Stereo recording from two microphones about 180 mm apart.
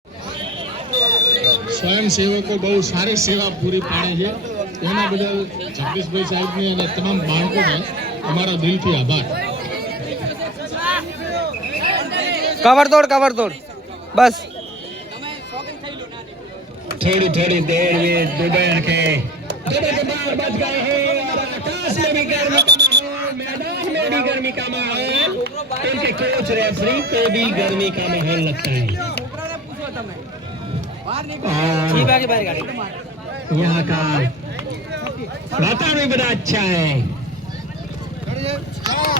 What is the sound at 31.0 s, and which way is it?
Speech, 35° right (ahead or behind).